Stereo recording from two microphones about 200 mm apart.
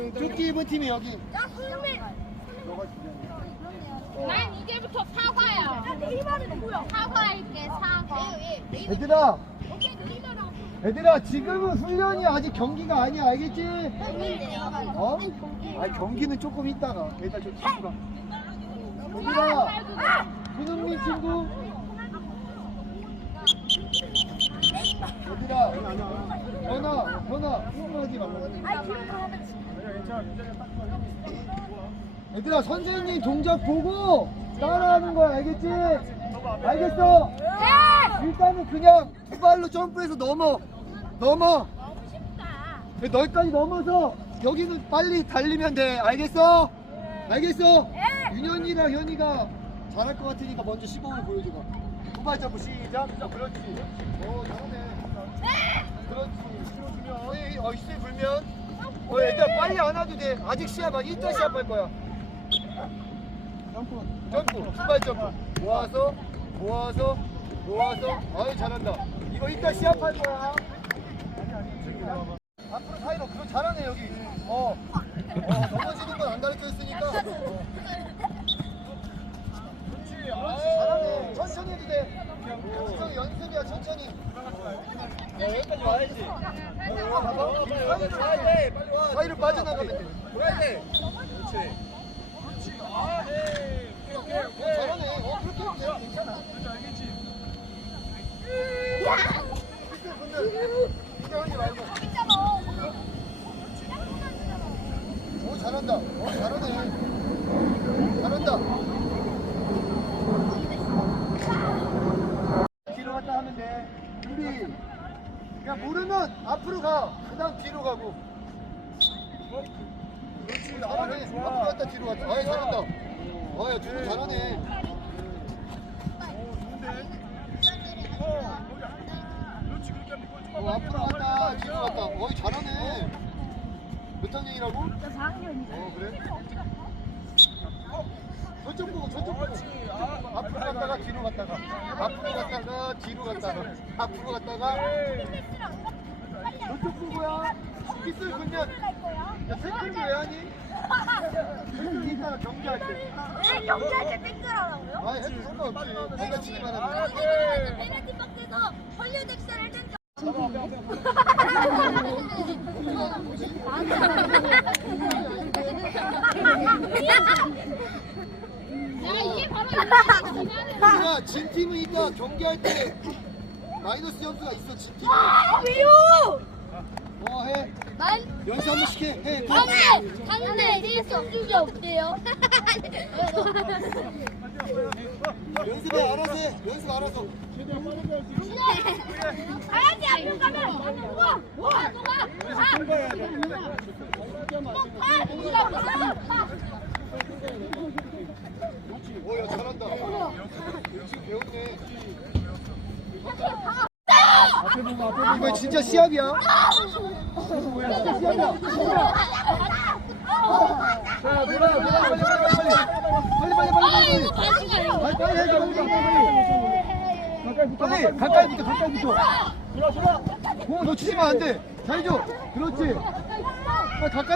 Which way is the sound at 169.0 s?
25° left (ahead or behind).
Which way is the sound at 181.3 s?
20° right (ahead or behind).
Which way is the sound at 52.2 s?
15° left (ahead or behind).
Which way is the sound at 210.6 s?
15° left (ahead or behind).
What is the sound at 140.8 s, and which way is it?
Speech, 10° right (ahead or behind).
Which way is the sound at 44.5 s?
35° left (ahead or behind).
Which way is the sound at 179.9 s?
25° right (ahead or behind).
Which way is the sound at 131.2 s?
25° right (ahead or behind).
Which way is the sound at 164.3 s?
60° right (ahead or behind).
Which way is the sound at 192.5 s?
25° left (ahead or behind).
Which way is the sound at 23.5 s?
30° left (ahead or behind).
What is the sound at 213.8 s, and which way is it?
Speech, 25° right (ahead or behind).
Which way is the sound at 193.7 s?
10° left (ahead or behind).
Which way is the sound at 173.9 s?
25° left (ahead or behind).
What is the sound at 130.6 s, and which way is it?
Speech, 5° left (ahead or behind).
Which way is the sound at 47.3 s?
55° left (ahead or behind).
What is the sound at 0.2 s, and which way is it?
Speech, 50° left (ahead or behind).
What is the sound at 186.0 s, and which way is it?
Speech, 35° left (ahead or behind).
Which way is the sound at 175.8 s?
30° right (ahead or behind).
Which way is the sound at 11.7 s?
15° left (ahead or behind).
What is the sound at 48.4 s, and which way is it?
Speech, 55° left (ahead or behind).